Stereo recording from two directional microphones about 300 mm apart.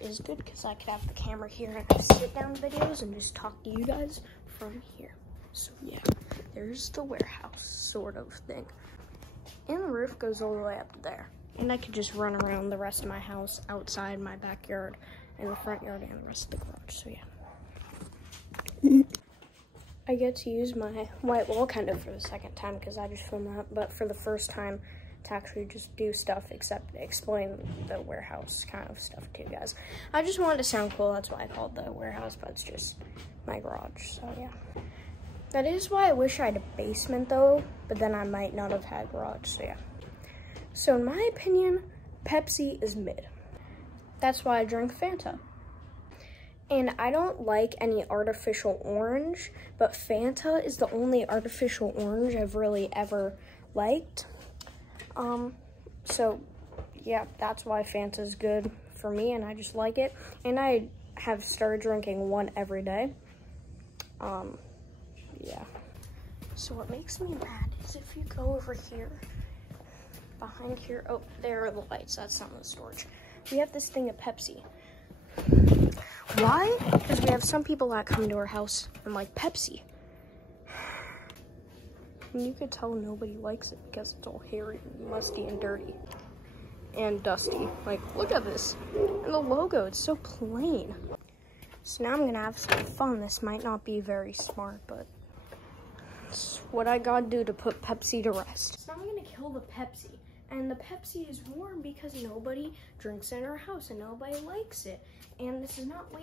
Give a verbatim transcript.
is good because I could have the camera here and have sit down videos and just talk to you guys from here. So yeah, there's the warehouse sort of thing. And the roof goes all the way up there. And I could just run around the rest of my house, outside my backyard, and the front yard, and the rest of the garage, so yeah. I get to use my white wall kind of for the second time because I just filmed that, but for the first time to actually just do stuff except explain the warehouse kind of stuff to you guys. I just wanted to sound cool, that's why I called the warehouse, but it's just my garage, so yeah. That is why I wish I had a basement though, but then I might not have had garage, so yeah. So in my opinion, Pepsi is mid. That's why I drink Fanta. And I don't like any artificial orange, but Fanta is the only artificial orange I've really ever liked. Um, so yeah, that's why Fanta's good for me and I just like it. And I have started drinking one every day. Um, yeah. So what makes me mad is if you go over here, behind here, oh, there are the lights, that's not the storage. We have this thing of Pepsi. Why? Because we have some people that come to our house and like Pepsi. And you could tell nobody likes it because it's all hairy and musty and dirty and dusty. Like, look at this. And the logo, it's so plain. So now I'm gonna have some fun. This might not be very smart, but it's what I gotta do to put Pepsi to rest. So I'm gonna kill the Pepsi. And the Pepsi is warm because nobody drinks it in our house and nobody likes it. And this is not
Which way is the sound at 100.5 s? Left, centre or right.
Centre.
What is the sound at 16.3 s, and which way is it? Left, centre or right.
Speech, left.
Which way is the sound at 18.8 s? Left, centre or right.
Centre.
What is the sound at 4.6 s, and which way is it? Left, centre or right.
Speech, centre.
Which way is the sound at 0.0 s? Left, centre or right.
Centre.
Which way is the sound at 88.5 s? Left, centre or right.
Centre.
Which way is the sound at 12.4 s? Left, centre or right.
Left.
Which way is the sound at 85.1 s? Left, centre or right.
Centre.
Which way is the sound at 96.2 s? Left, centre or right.
Centre.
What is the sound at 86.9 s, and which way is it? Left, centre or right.
Speech, centre.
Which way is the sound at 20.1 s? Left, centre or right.
Centre.